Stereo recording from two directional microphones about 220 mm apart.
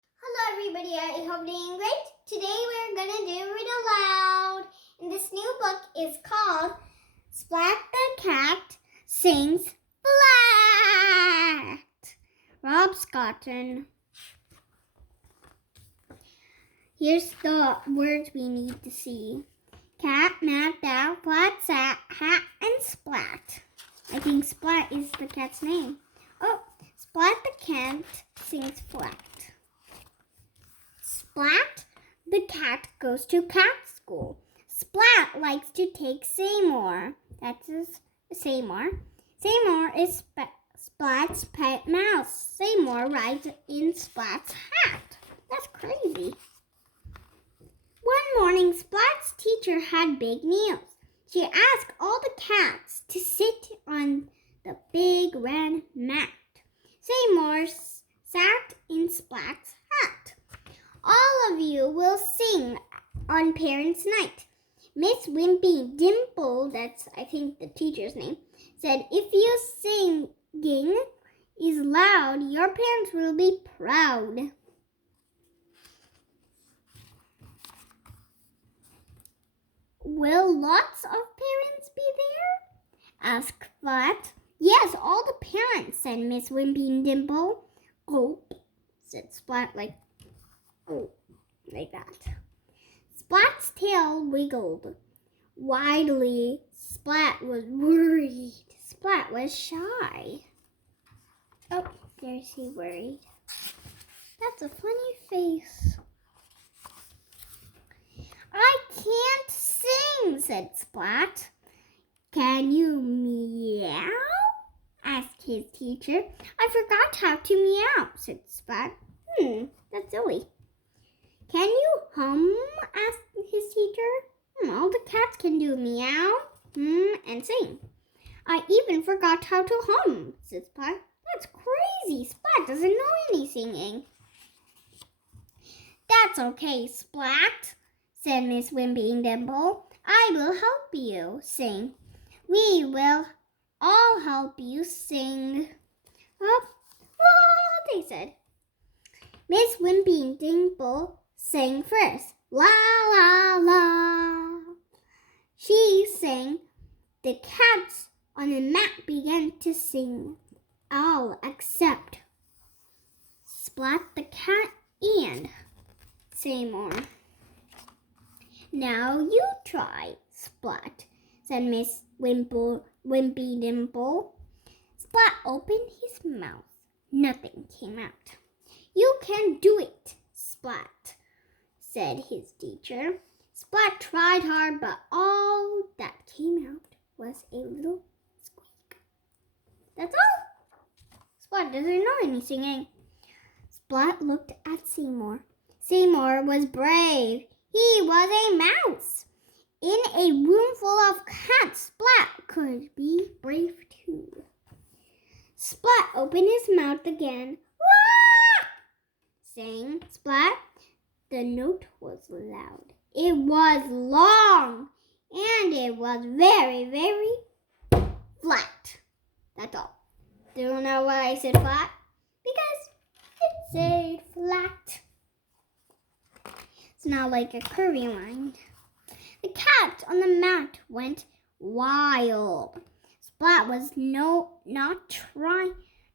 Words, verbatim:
Hello everybody, I hope you're doing great. Today we're going to do Read Aloud. And this new book is called Splat the Cat Sings Splat. Rob Scotton. Here's the words we need to see. Cat, mat, down, flat, sat, hat, and splat. I think Splat is the cat's name. Oh, Splat the cat sings flat. Splat the cat goes to cat school. Splat likes to take Seymour. That's his Seymour. Seymour is Sp- Splat's pet mouse. Seymour rides in Splat's hat. That's crazy. One morning, Splat's teacher had big meals. She asked all the cats to sit on the big red mat. Seymour sat in Splat's hat. All of you will sing on Parents' Night. Miss Wimpy Dimple, that's I think the teacher's name, said if you singing is loud, your parents will be proud. Will lots of parents be there? Asked Splat. Yes, all the parents, said Miss Wimpy Dimple. Gulp, said Splat like, oh, like that. Splat's tail wiggled widely. Splat was worried. Splat was shy. Oh, there's he worried. That's a funny face. I can't sing, said Splat. Can you meow? Asked his teacher. I forgot how to meow, said Splat. Hmm, that's silly. Can you hum? Asked his teacher. Hmm, all the cats can do meow, hmm, and sing. I even forgot how to hum, said Splat. That's crazy. Splat doesn't know any singing. That's okay, Splat, said Miss Wimpy Dimple. I will help you sing. We will all help you sing. Oh, oh, they said. Miss Wimpy Dimple sang first. La, la, la. She sang. The cats on the mat began to sing. All except Splat the cat and Seymour. Now you try, Splat, said Miss Wimple, Wimpy Dimple. Splat opened his mouth. Nothing came out. You can do it, Splat, said his teacher. Splat tried hard, but all that came out was a little squeak. That's all. Splat doesn't know any singing. Splat looked at Seymour. Seymour was brave. He was a mouse. In a room full of cats, Splat could be brave too. Splat opened his mouth again. Wah! Sang Splat. The note was loud. It was long. And it was very, very flat. That's all. Do you know why I said flat? Because it said flat. It's not like a curvy line. The cat on the mat went wild. Splat was no not trying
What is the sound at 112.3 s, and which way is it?
A child's voice, 45° right (ahead or behind).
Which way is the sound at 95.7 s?
45° right (ahead or behind).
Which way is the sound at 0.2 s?
5° right (ahead or behind).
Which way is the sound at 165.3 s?
45° right (ahead or behind).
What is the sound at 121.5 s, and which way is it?
Speech, 45° right (ahead or behind).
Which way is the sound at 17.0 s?
45° right (ahead or behind).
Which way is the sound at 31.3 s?
40° right (ahead or behind).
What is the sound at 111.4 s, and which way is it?
Whispering, 45° right (ahead or behind).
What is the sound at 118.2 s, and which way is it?
Speech, 45° right (ahead or behind).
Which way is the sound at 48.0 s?
45° right (ahead or behind).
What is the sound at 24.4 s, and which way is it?
Speech, 45° right (ahead or behind).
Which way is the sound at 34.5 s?
45° right (ahead or behind).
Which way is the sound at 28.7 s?
45° right (ahead or behind).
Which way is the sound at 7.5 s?
40° right (ahead or behind).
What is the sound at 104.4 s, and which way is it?
A child's voice, 45° right (ahead or behind).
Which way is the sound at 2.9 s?
5° right (ahead or behind).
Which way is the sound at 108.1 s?
45° right (ahead or behind).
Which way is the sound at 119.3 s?
30° right (ahead or behind).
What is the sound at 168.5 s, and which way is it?
A child's voice, 45° right (ahead or behind).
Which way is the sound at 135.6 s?
45° right (ahead or behind).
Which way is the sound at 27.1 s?
45° right (ahead or behind).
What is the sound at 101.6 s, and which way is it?
Speech, 45° right (ahead or behind).